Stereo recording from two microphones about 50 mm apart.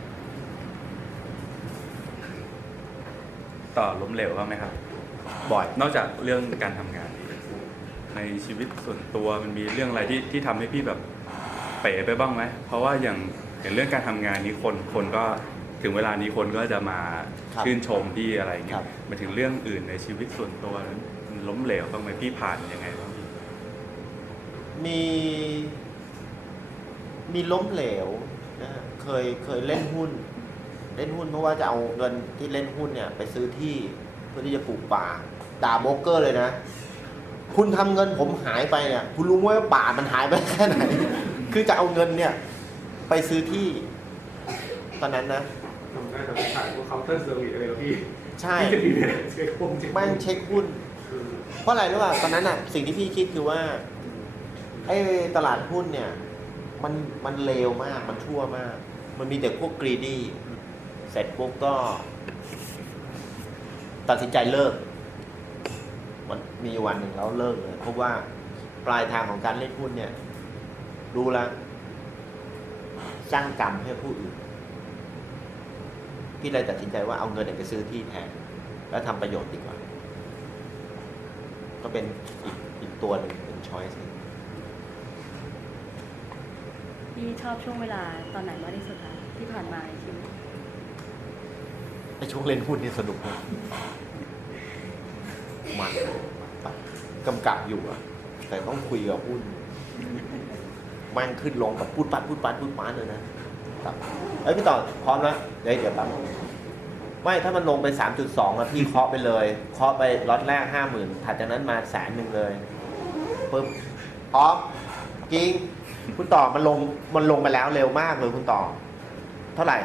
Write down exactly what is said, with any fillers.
ต่อล้มเหลวบ้างไหมครับบ่อยนอกจากเรื่องการทำงานในชีวิตส่วนตัวมันมีเรื่องอะไรที่ที่ทำให้พี่แบบเป๋ไปบ้างไหมเพราะว่าอย่างอย่างเรื่องการทำงานนี้คนคนก็ถึงเวลานี้คนก็จะมาชื่นชมพี่อะไรอย่างเงี้ยมาถึงเรื่องอื่นในชีวิตส่วนตัวมันล้มเหลวบ้างไหมพี่ผ่านยังไงบ้างพี่มีมีล้มเหลวนะเคยเคยเล่นหุ้นเล่นหุ้นเพราะว่าจะเอาเงินที่เล่นหุ้นเนี่ยไปซื้อที่เพื่อที่จะปลูกป่าด่าโบรกเกอร์เลยนะคุณทำเงินผมหายไปเนี่ยคุณรู้ไหมว่าป่ามันหายไปแค่ไหน คือจะเอาเงินเนี่ยไปซื้อที่ตอนนั้นนะทำได้แต่ไม่ขายพวกเคาน์เตอร์เซอร์วิสอะไรพี่ใช่ไม่เช็คหุ้นเพราะอะไรรู้ป่ะตอนนั้นอ่ะสิ่งที่พี่คิดคือว่าไอ้ตลาดหุ้นเนี่ยมันมันเลวมากมันชั่วมากมันมีแต่พวกกรีดี้เสร็จปุ๊บก็ตัดสินใจเลิกมันมีวันหนึ่งแล้วเลิกเลยเพราะว่าปลายทางของการเล่นหุ้นเนี่ยรู้แล้วสร้างกรรมให้ผู้อื่นพี่เลยตัดสินใจว่าเอาเงินไปซื้อที่แทนแล้วทำประโยชน์ดีกว่าก็เป็นอีกอีกตัวหนึ่งเป็นช้อยส์พี่ชอบช่วงเวลาตอนไหนมากที่สุดคะที่ผ่านมาในชีวิตไอ้ช่วงเล่นหุ้นนี่สนุกมากมันกำกับอยู่อะแต่ต้องคุยกับหุ้นมันขึ้นลงกับพูดปัดพูดปัดพูดปัดเลยนะครับเอ้ยพี่ต่อพร้อมแล้วเดี๋ยวเดี๋ยวแป๊บไม่ถ้ามันลงไป สามจุดสอง แล้วพี่เคาะไปเลยเคาะไปล็อตแรก ห้าหมื่น ถัดจากนั้นมาแสนหนึ่งเลยปึ๊บออฟกิ้งคุณต่อมันลงมันลงไปแล้วเร็วมากเลยคุณต่อเท่าไหร่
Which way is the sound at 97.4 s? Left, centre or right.
Centre.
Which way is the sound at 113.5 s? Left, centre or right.
Centre.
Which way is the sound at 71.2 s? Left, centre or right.
Centre.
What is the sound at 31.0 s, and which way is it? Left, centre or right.
A man's voice, centre.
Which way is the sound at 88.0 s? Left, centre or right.
Centre.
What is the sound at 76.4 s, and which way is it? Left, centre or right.
Speech, centre.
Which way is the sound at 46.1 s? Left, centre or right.
Centre.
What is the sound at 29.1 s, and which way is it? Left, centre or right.
A man's voice, centre.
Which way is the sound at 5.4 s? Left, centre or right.
Centre.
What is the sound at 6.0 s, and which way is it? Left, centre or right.
A man's voice, centre.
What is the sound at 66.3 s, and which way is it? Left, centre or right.
A man's voice, centre.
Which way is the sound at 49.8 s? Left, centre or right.
Centre.